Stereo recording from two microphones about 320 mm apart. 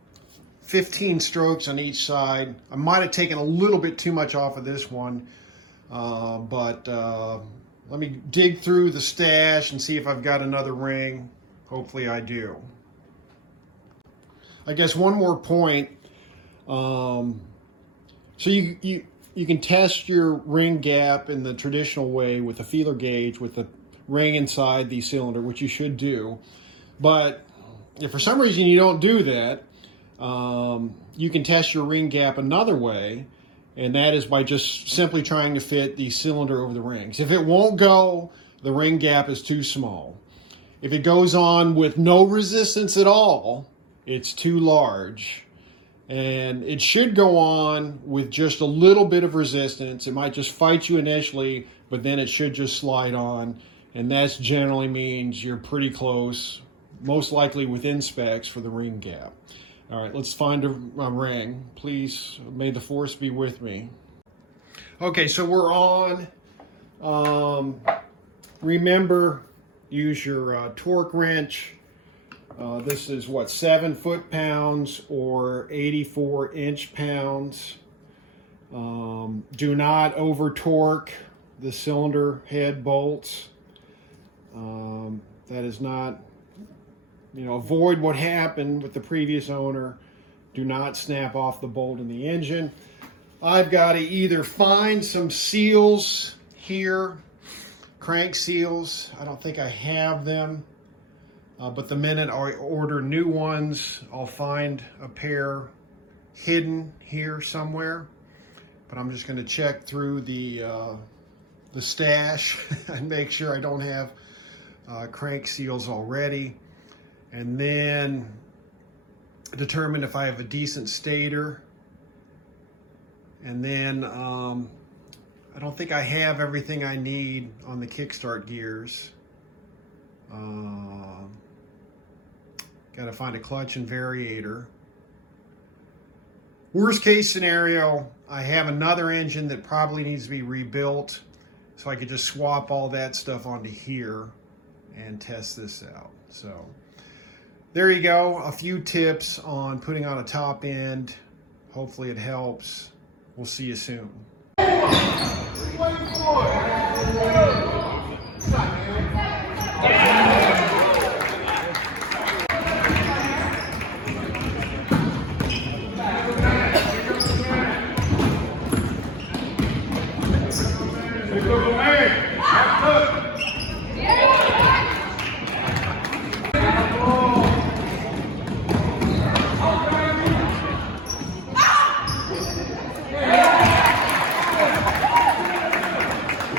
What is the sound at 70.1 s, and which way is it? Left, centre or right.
Speech, right.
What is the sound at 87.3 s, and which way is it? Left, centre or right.
Speech, right.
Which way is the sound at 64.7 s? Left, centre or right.
Centre.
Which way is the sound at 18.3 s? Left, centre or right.
Centre.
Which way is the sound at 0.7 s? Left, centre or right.
Centre.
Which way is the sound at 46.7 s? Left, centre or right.
Centre.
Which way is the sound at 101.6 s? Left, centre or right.
Centre.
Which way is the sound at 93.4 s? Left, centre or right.
Right.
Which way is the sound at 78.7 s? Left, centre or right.
Right.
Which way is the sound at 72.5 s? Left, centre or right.
Centre.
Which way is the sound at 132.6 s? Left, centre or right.
Centre.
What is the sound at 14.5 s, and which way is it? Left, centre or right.
Speech, centre.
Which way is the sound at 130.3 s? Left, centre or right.
Centre.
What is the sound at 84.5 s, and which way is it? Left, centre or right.
Speech, right.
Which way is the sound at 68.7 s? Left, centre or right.
Centre.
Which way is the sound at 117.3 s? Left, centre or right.
Centre.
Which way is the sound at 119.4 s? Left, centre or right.
Centre.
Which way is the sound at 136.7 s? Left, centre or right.
Centre.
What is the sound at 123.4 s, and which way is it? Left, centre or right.
Speech, centre.